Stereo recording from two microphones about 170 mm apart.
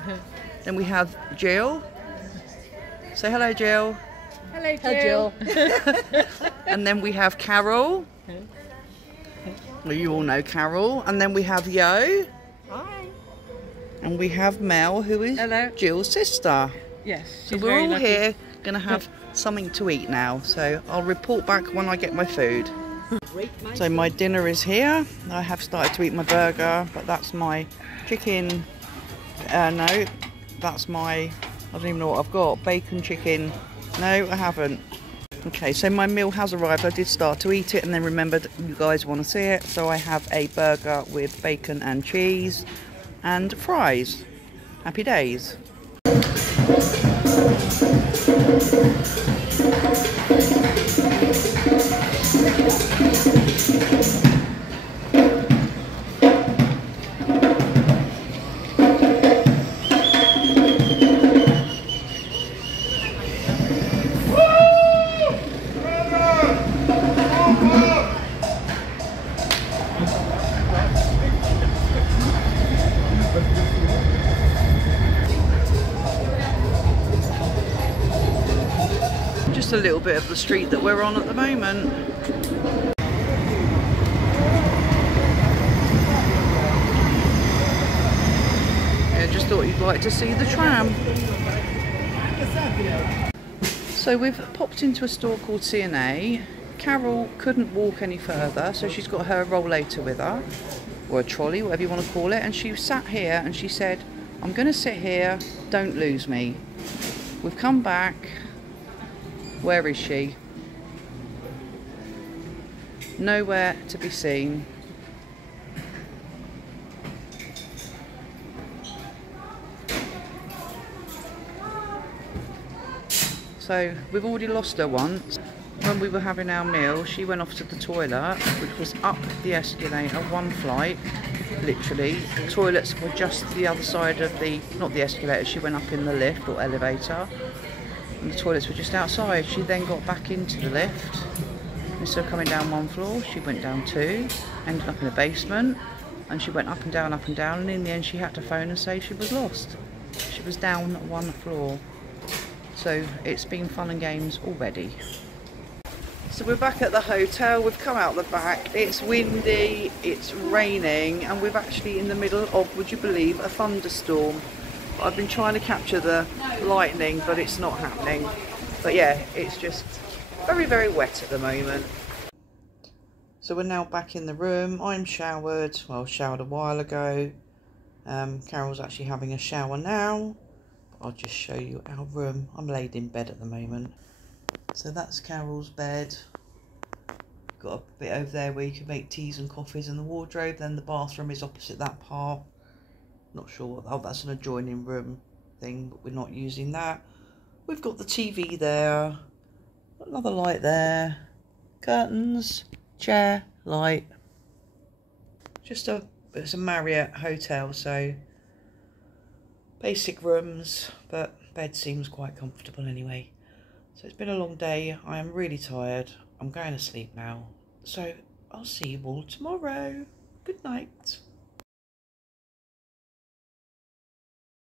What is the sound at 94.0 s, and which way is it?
A woman's voice, 5° left (ahead or behind).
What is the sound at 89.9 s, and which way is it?
Speech, 15° left (ahead or behind).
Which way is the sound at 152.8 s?
5° left (ahead or behind).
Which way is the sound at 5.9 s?
10° left (ahead or behind).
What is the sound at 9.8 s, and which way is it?
Speech, 10° left (ahead or behind).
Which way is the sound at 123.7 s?
Centre (ahead or behind).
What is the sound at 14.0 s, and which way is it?
Speech, 50° left (ahead or behind).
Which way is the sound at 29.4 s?
5° left (ahead or behind).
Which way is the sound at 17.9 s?
15° left (ahead or behind).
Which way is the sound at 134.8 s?
5° left (ahead or behind).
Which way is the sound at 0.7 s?
Centre (ahead or behind).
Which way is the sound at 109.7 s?
5° right (ahead or behind).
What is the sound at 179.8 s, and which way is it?
Speech, 10° left (ahead or behind).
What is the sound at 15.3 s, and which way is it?
Speech, 20° left (ahead or behind).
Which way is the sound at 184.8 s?
20° right (ahead or behind).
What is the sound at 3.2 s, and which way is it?
Speech, 10° left (ahead or behind).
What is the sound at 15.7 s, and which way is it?
Speech, 40° left (ahead or behind).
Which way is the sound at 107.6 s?
Centre (ahead or behind).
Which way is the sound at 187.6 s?
5° right (ahead or behind).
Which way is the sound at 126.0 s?
5° left (ahead or behind).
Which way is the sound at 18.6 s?
Centre (ahead or behind).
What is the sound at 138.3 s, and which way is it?
Speech, 5° left (ahead or behind).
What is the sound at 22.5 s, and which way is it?
Speech, 5° right (ahead or behind).